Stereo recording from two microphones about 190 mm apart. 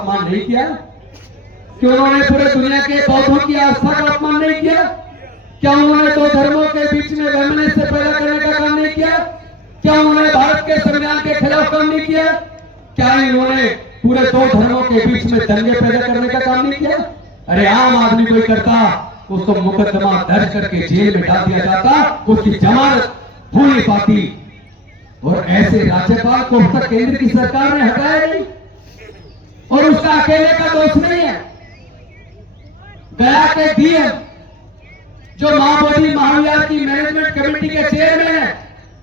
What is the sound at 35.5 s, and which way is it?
A man's voice, 60° right (ahead or behind).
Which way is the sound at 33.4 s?
60° right (ahead or behind).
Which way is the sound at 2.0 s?
60° right (ahead or behind).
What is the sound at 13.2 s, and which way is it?
A man's voice, 60° right (ahead or behind).